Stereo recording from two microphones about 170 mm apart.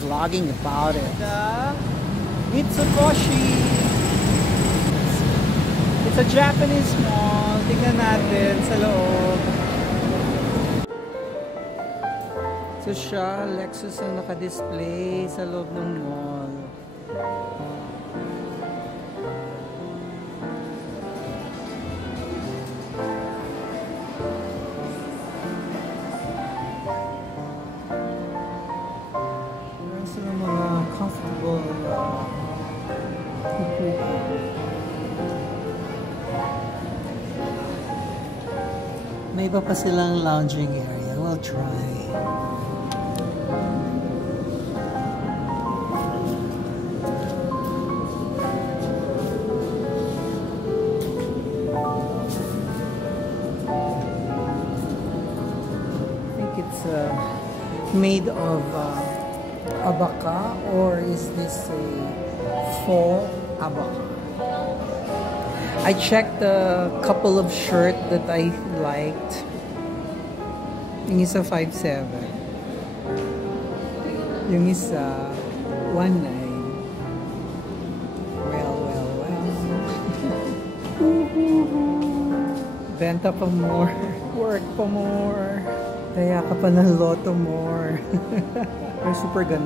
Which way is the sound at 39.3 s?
25° right (ahead or behind).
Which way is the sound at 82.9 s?
5° right (ahead or behind).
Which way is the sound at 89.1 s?
15° right (ahead or behind).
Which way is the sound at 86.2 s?
15° right (ahead or behind).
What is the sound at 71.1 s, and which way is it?
A woman's voice, centre (ahead or behind).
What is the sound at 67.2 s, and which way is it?
Speech, 5° right (ahead or behind).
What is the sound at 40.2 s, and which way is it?
Music, 25° right (ahead or behind).